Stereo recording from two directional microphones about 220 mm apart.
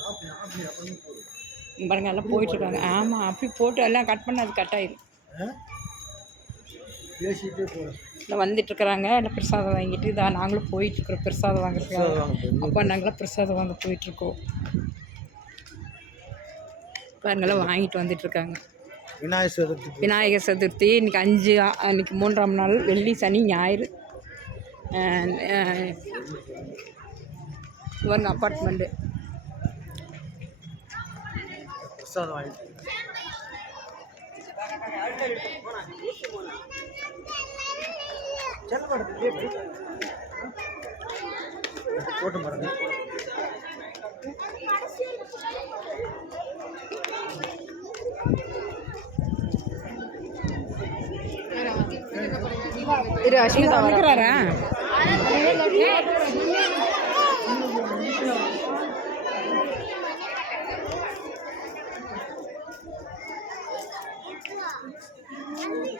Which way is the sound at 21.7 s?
25° right (ahead or behind).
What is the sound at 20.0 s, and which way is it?
Speech, 40° right (ahead or behind).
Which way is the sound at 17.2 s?
35° right (ahead or behind).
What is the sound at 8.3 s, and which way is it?
Speech, 5° right (ahead or behind).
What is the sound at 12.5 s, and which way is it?
Speech, 35° left (ahead or behind).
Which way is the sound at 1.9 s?
40° right (ahead or behind).